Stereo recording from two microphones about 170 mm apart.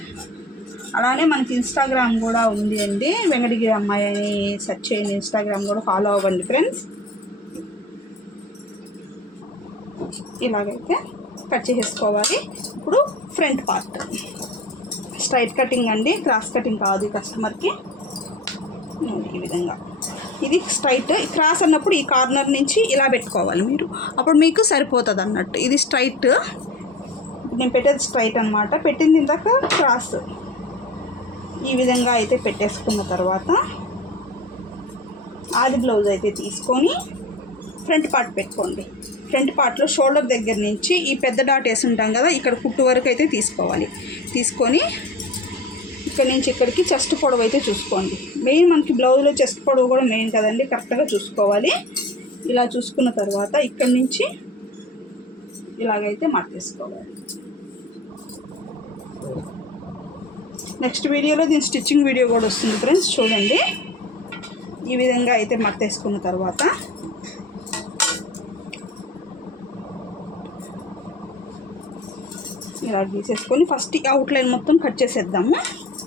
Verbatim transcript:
అలానే మనకి ఇన్స్టాగ్రామ్ కూడా ఉంది అండి, వెంకటగిరి అమ్మాయి అని సెర్చ్ చేయండి, ఇన్స్టాగ్రామ్ కూడా ఫాలో అవ్వండి ఫ్రెండ్స్. ఇలాగైతే కట్ చేసేసుకోవాలి. ఇప్పుడు ఫ్రంట్ పార్ట్ స్ట్రైట్ కటింగ్ అండి, క్రాస్ కటింగ్ కాదు కస్టమర్కి. ఈ విధంగా ఇది స్ట్రైట్, క్రాస్ అన్నప్పుడు ఈ కార్నర్ నుంచి ఇలా పెట్టుకోవాలి మీరు, అప్పుడు మీకు సరిపోతుంది అన్నట్టు. ఇది స్ట్రైట్, నేను పెట్టేది స్ట్రైట్ అనమాట. పెట్టింది ఇందాక క్రాస్. ఈ విధంగా అయితే పెట్టేసుకున్న తర్వాత ఆది బ్లౌజ్ అయితే తీసుకొని ఫ్రంట్ పార్ట్ పెట్టుకోండి. ఫ్రంట్ పార్ట్లో షోల్డర్ దగ్గర నుంచి ఈ పెద్ద డాట్ వేసి ఉంటాం కదా, ఇక్కడ కుట్టు వరకు అయితే తీసుకోవాలి. తీసుకొని ఇక్కడ నుంచి ఇక్కడికి చెస్ట్ పొడవు అయితే చూసుకోండి. మెయిన్ మనకి బ్లౌజ్లో చెస్ట్ పొడవు కూడా మెయిన్ కదండి, కరెక్ట్గా చూసుకోవాలి. ఇలా చూసుకున్న తర్వాత ఇక్కడ నుంచి ఇలాగైతే మార్చేసుకోవాలి. నెక్స్ట్ వీడియోలో దీని స్టిచ్చింగ్ వీడియో కూడా వస్తుంది ఫ్రెండ్స్, చూడండి. ఈ విధంగా అయితే మర్తేసుకున్న తర్వాత ఇలా గీసేసుకొని ఫస్ట్ అవుట్లైన్ మొత్తం కట్ చేసేద్దాము.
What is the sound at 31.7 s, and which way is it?
A woman's voice, 45° left (ahead or behind).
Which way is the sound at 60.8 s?
40° left (ahead or behind).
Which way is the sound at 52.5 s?
40° left (ahead or behind).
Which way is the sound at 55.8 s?
40° left (ahead or behind).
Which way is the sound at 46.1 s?
50° left (ahead or behind).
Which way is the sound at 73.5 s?
55° left (ahead or behind).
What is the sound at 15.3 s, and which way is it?
A woman's voice, 55° left (ahead or behind).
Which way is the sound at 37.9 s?
50° left (ahead or behind).